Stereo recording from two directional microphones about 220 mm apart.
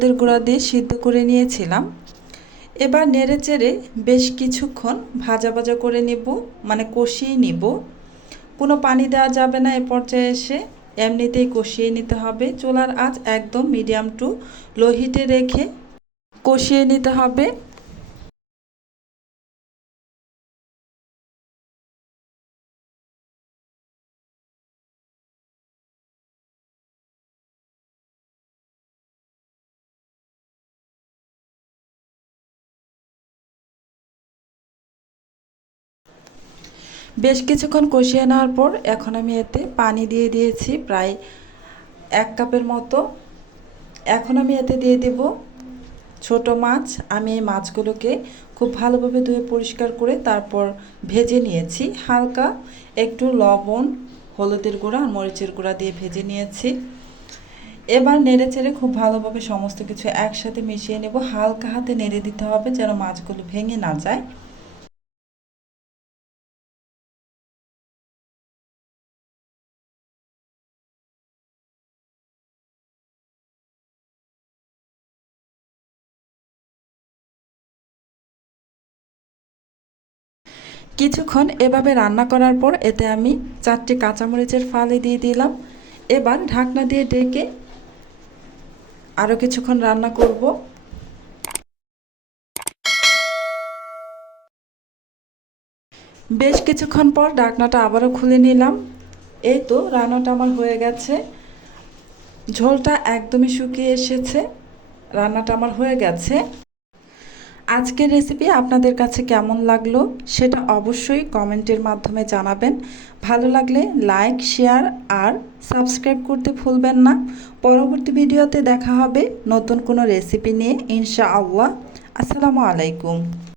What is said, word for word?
হলুদের গুঁড়া দিয়ে সিদ্ধ করে নিয়েছিলাম। এবার নেড়ে চেড়ে বেশ কিছুক্ষণ ভাজা ভাজা করে নেব, মানে কষিয়ে নিব। কোনো পানি দেওয়া যাবে না, এ পর্যায়ে এসে এমনিতেই কষিয়ে নিতে হবে। চুলার আঁচ একদম মিডিয়াম টু লো হিটে রেখে কষিয়ে নিতে হবে। বেশ কিছুক্ষণ কষিয়ে নেওয়ার পর এখন আমি এতে পানি দিয়ে দিয়েছি প্রায় এক কাপের মতো। এখন আমি এতে দিয়ে দেব ছোট মাছ। আমি এই মাছগুলোকে খুব ভালোভাবে ধুয়ে পরিষ্কার করে তারপর ভেজে নিয়েছি। হালকা একটু লবণ, হলুদের গুঁড়া আর মরিচের গুঁড়া দিয়ে ভেজে নিয়েছি। এবার নেড়ে চেড়ে খুব ভালোভাবে সমস্ত কিছু একসাথে মিশিয়ে নেব। হালকা হাতে নেড়ে দিতে হবে যেন মাছগুলো ভেঙে না যায়। কিছুক্ষণ এভাবে রান্না করার পর এতে আমি চারটি কাঁচামরিচের ফালি দিয়ে দিলাম। এবার ঢাকনা দিয়ে ঢেকে আরও কিছুক্ষণ রান্না করব। বেশ কিছুক্ষণ পর ঢাকনাটা আবারও খুলে নিলাম। এই তো রান্নাটা আমার হয়ে গেছে। ঝোলটা একদমই শুকিয়ে এসেছে, রান্নাটা আমার হয়ে গেছে। আজকের রেসিপি আপনাদের কাছে কেমন লাগলো সেটা অবশ্যই কমেন্টের মাধ্যমে জানাবেন। ভালো লাগলে লাইক, শেয়ার আর সাবস্ক্রাইব করতে ভুলবেন না। পরবর্তী ভিডিওতে দেখা হবে নতুন কোনো রেসিপি নিয়ে ইনশাআল্লাহ। আসসালামু আলাইকুম।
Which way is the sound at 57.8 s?
35° right (ahead or behind).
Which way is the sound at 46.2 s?
35° right (ahead or behind).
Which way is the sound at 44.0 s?
35° right (ahead or behind).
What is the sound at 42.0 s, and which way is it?
Speech, 40° right (ahead or behind).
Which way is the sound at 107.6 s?
45° right (ahead or behind).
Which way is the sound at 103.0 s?
40° right (ahead or behind).